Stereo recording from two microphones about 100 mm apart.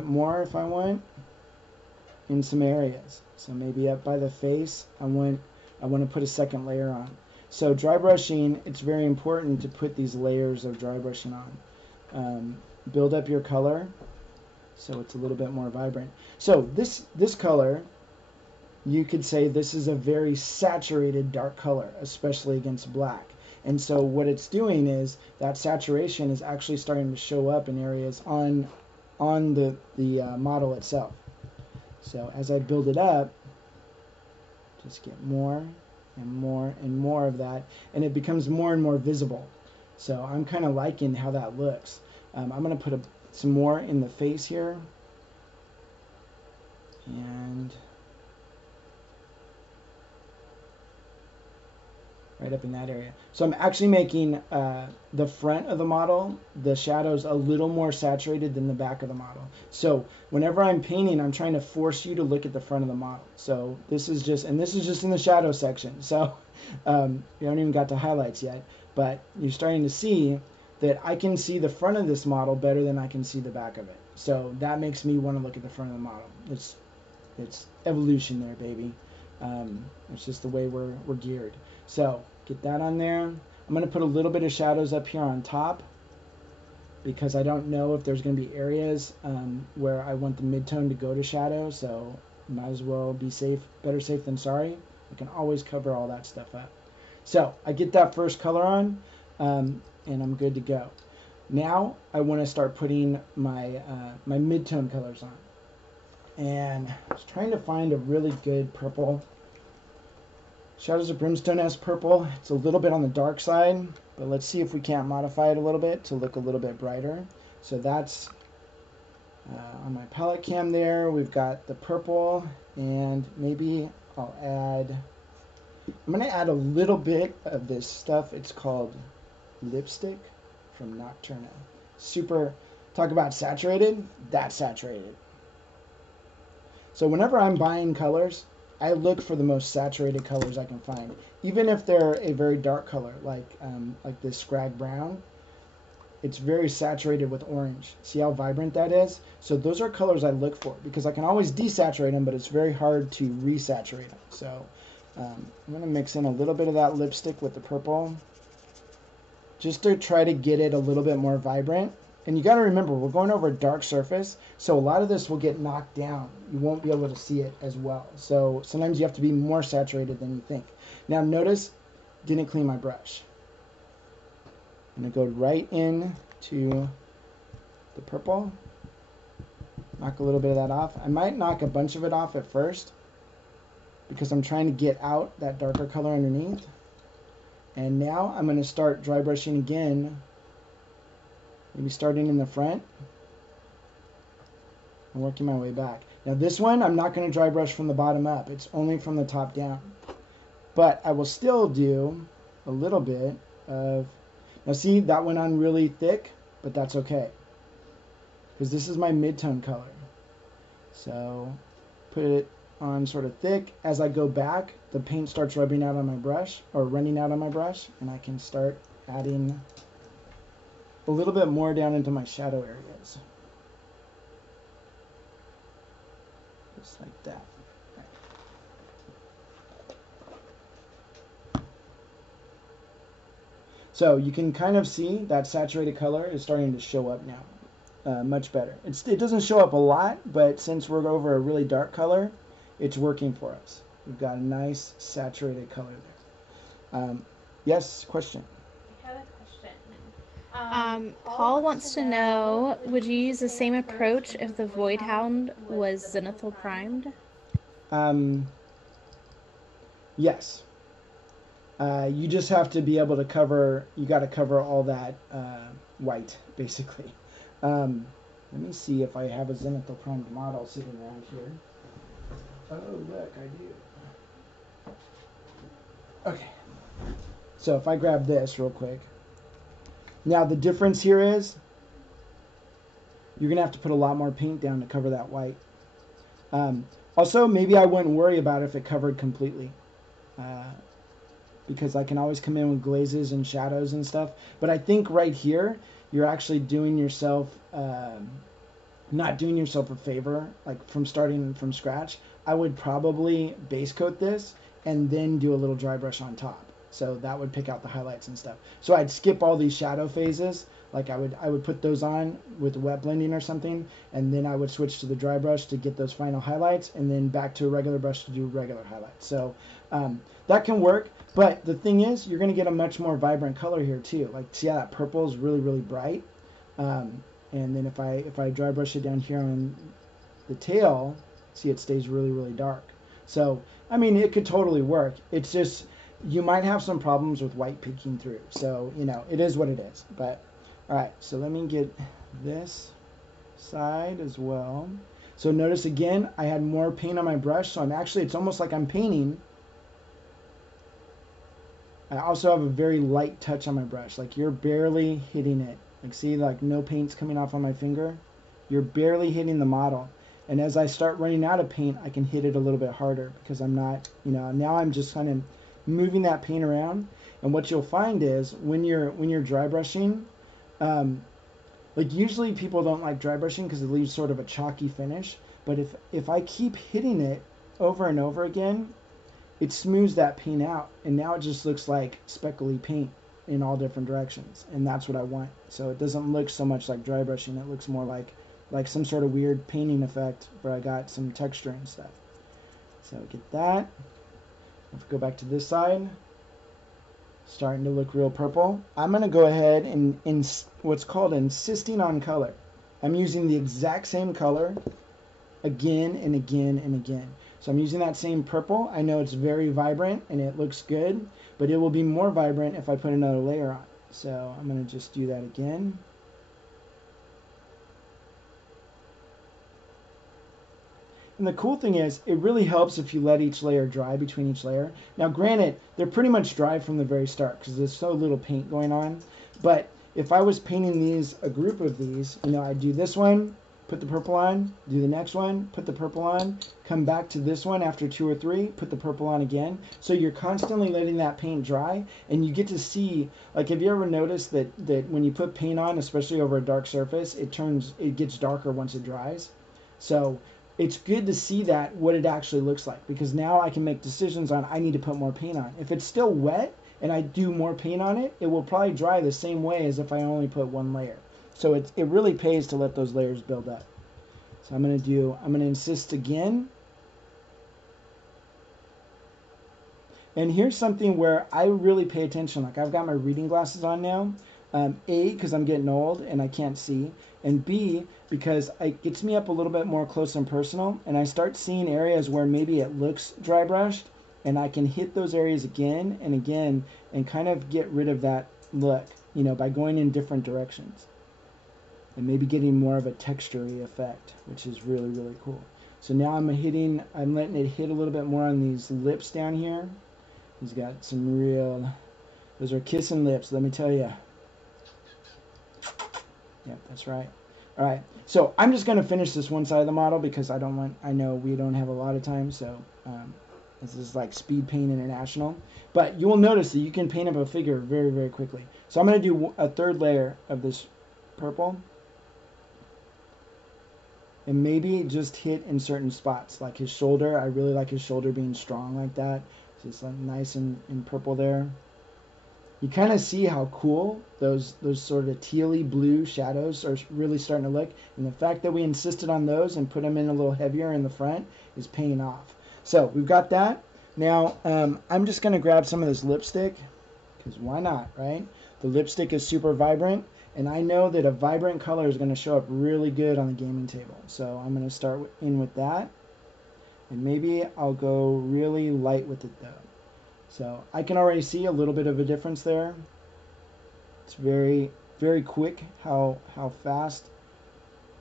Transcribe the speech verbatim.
more if I want in some areas. So maybe up by the face, I want I want to put a second layer on. So dry brushing, it's very important to put these layers of dry brushing on. Um, build up your color so it's a little bit more vibrant. So this this color, you could say this is a very saturated dark color, especially against black. And so what it's doing is that saturation is actually starting to show up in areas on on the, the uh, model itself. So as I build it up, just get more and more and more of that, and it becomes more and more visible. So I'm kind of liking how that looks. Um, I'm going to put a, some more in the face here, and right up in that area. So I'm actually making uh, the front of the model, the shadows, a little more saturated than the back of the model. So whenever I'm painting, I'm trying to force you to look at the front of the model. So this is just, and this is just in the shadow section. So um, we haven't even got to highlights yet, but you're starting to see that I can see the front of this model better than I can see the back of it. So that makes me want to look at the front of the model. It's, it's evolution there, baby. Um, it's just the way we're, we're geared. So get that on there. I'm going to put a little bit of shadows up here on top because I don't know if there's going to be areas um, where I want the midtone to go to shadow, so might as well be safe, better safe than sorry. I can always cover all that stuff up. So I get that first color on, um, and I'm good to go. Now I want to start putting my, uh, my midtone colors on. And I was trying to find a really good purple. Shadows of Brimstone-esque purple. It's a little bit on the dark side, but let's see if we can't modify it a little bit to look a little bit brighter. So that's uh, on my palette cam there. We've got the purple, and maybe I'll add, I'm going to add a little bit of this stuff. It's called Lipstick from Nocturna. Super, talk about saturated, that's saturated. So whenever I'm buying colors, I look for the most saturated colors I can find, even if they're a very dark color, like um, like this Scrag Brown. It's very saturated with orange. See how vibrant that is? So those are colors I look for because I can always desaturate them, but it's very hard to resaturate them. So um, I'm going to mix in a little bit of that lipstick with the purple, just to try to get it a little bit more vibrant. And you got to remember, we're going over a dark surface, so a lot of this will get knocked down. You won't be able to see it as well. So sometimes you have to be more saturated than you think. Now notice, didn't clean my brush. I'm going to go right in to the purple, knock a little bit of that off. I might knock a bunch of it off at first because I'm trying to get out that darker color underneath. And now I'm going to start dry brushing again. Maybe starting in the front and working my way back. Now this one, I'm not going to dry brush from the bottom up. It's only from the top down. But I will still do a little bit of, now see, that went on really thick, but that's okay. Because this is my mid-tone color. So put it on sort of thick. As I go back, the paint starts rubbing out on my brush, or running out on my brush, and I can start adding a little bit more down into my shadow areas. Just like that. So you can kind of see that saturated color is starting to show up now. Uh, much better. It's, it doesn't show up a lot, but since we're over a really dark color, it's working for us. We've got a nice saturated color there. Um, yes, question? I have a question. Um, Paul wants to know, would you use the same approach if the Voidhound was zenithal primed? Um, yes. Uh, you just have to be able to cover, you got to cover all that uh, white, basically. Um, let me see if I have a zenithal primed model sitting around here. Oh, look, I do. Okay. So if I grab this real quick. Now the difference here is you're going to have to put a lot more paint down to cover that white. Um, also, maybe I wouldn't worry about it if it covered completely. Uh, because I can always come in with glazes and shadows and stuff. But I think right here, you're actually doing yourself, uh, not doing yourself a favor, like from starting from scratch. I would probably base coat this and then do a little dry brush on top. So that would pick out the highlights and stuff. So I'd skip all these shadow phases. Like I would I would put those on with wet blending or something, and then I would switch to the dry brush to get those final highlights, and then back to a regular brush to do regular highlights. So um, that can work, but the thing is, you're going to get a much more vibrant color here too. Like, see how that purple is really, really bright? Um, and then if I, if I dry brush it down here on the tail, see it stays really, really dark. So, I mean, it could totally work. It's just, you might have some problems with white peeking through. So, you know, it is what it is. But, all right, so let me get this side as well. So notice again, I had more paint on my brush. So I'm actually, it's almost like I'm painting. I also have a very light touch on my brush. Like you're barely hitting it. Like see, like no paint's coming off on my finger. You're barely hitting the model. And as I start running out of paint, I can hit it a little bit harder because I'm not, you know, now I'm just kind of moving that paint around. And what you'll find is when you're when you're dry brushing, um, like usually people don't like dry brushing because it leaves sort of a chalky finish. But if if I keep hitting it over and over again, it smooths that paint out, and now it just looks like speckly paint in all different directions, and that's what I want. So it doesn't look so much like dry brushing. It looks more like like some sort of weird painting effect where I got some texture and stuff. So get that. If we go back to this side, starting to look real purple. I'm going to go ahead and in what's called insisting on color. I'm using the exact same color again and again and again. So I'm using that same purple. I know it's very vibrant and it looks good, but it will be more vibrant if I put another layer on. So I'm going to just do that again. And the cool thing is, it really helps if you let each layer dry between each layer. Now granted, they're pretty much dry from the very start because there's so little paint going on. But if I was painting these, a group of these, you know, I'd do this one, put the purple on, do the next one, put the purple on, come back to this one after two or three, put the purple on again. So you're constantly letting that paint dry, and you get to see, like, have you ever noticed that, that when you put paint on, especially over a dark surface, it turns, it gets darker once it dries? So it's good to see that, what it actually looks like, because now I can make decisions on, I need to put more paint on. If it's still wet and I do more paint on it, it will probably dry the same way as if I only put one layer. So it, it really pays to let those layers build up. So I'm going to do, I'm going to insist again. And here's something where I really pay attention. Like I've got my reading glasses on now. Um, A, because I'm getting old and I can't see. And B, because it gets me up a little bit more close and personal. And I start seeing areas where maybe it looks dry brushed. And I can hit those areas again and again and kind of get rid of that look, you know, by going in different directions. And maybe getting more of a texture-y effect, which is really, really cool. So now I'm hitting, I'm letting it hit a little bit more on these lips down here. He's got some real, those are kissing lips, let me tell you. Yep, that's right. All right, so I'm just going to finish this one side of the model because I don't want, I know we don't have a lot of time, so um, this is like Speed Paint International. But you will notice that you can paint up a figure very, very quickly. So I'm going to do a third layer of this purple. And maybe just hit in certain spots, like his shoulder. I really like his shoulder being strong like that. Just like nice and, and purple there. You kind of see how cool those those sort of tealy blue shadows are really starting to look. And the fact that we insisted on those and put them in a little heavier in the front is paying off. So we've got that. Now um, I'm just going to grab some of this lipstick, because why not, right? The lipstick is super vibrant. And I know that a vibrant color is going to show up really good on the gaming table. So I'm going to start in with that. And maybe I'll go really light with it though. So I can already see a little bit of a difference there. It's very, very quick how, how fast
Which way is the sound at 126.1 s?
40° right (ahead or behind).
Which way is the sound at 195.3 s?
45° right (ahead or behind).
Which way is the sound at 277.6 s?
40° right (ahead or behind).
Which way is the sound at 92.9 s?
25° right (ahead or behind).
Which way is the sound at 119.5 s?
35° right (ahead or behind).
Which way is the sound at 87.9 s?
50° right (ahead or behind).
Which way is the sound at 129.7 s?
40° right (ahead or behind).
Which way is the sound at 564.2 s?
45° right (ahead or behind).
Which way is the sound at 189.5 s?
35° right (ahead or behind).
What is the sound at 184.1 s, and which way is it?
Speech, 35° right (ahead or behind).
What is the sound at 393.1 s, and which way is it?
Speech, 40° right (ahead or behind).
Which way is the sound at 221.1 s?
40° right (ahead or behind).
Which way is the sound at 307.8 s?
40° right (ahead or behind).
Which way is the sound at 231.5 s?
45° right (ahead or behind).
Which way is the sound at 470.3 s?
45° right (ahead or behind).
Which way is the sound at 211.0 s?
40° right (ahead or behind).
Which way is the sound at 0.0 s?
45° right (ahead or behind).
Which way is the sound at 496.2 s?
50° right (ahead or behind).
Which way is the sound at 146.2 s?
40° right (ahead or behind).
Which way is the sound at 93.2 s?
45° right (ahead or behind).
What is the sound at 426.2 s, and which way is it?
Speech, 50° right (ahead or behind).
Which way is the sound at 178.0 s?
45° right (ahead or behind).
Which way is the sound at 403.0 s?
45° right (ahead or behind).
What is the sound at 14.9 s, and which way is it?
Speech, 45° right (ahead or behind).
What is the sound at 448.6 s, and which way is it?
Speech, 30° right (ahead or behind).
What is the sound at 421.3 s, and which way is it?
Speech, 45° right (ahead or behind).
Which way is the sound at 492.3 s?
45° right (ahead or behind).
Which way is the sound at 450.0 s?
45° right (ahead or behind).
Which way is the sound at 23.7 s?
40° right (ahead or behind).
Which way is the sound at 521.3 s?
45° right (ahead or behind).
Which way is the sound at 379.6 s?
45° right (ahead or behind).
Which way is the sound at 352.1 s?
40° right (ahead or behind).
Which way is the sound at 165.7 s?
40° right (ahead or behind).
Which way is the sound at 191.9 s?
40° right (ahead or behind).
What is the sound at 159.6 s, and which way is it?
Speech, 35° right (ahead or behind).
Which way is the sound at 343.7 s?
40° right (ahead or behind).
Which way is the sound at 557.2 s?
45° right (ahead or behind).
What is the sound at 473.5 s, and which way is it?
Speech, 45° right (ahead or behind).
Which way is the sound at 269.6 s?
40° right (ahead or behind).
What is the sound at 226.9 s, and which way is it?
Speech, 40° right (ahead or behind).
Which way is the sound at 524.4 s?
45° right (ahead or behind).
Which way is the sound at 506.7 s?
45° right (ahead or behind).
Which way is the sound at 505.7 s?
45° right (ahead or behind).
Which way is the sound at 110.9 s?
40° right (ahead or behind).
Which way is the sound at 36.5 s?
45° right (ahead or behind).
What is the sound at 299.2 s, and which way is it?
Speech, 45° right (ahead or behind).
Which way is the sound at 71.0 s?
45° right (ahead or behind).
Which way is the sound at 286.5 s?
45° right (ahead or behind).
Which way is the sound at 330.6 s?
45° right (ahead or behind).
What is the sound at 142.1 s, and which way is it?
Speech, 45° right (ahead or behind).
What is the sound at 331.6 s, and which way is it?
A man's voice, 45° right (ahead or behind).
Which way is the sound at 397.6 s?
40° right (ahead or behind).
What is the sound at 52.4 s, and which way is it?
Speech, 45° right (ahead or behind).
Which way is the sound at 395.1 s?
40° right (ahead or behind).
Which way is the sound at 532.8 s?
45° right (ahead or behind).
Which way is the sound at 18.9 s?
40° right (ahead or behind).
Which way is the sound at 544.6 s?
30° right (ahead or behind).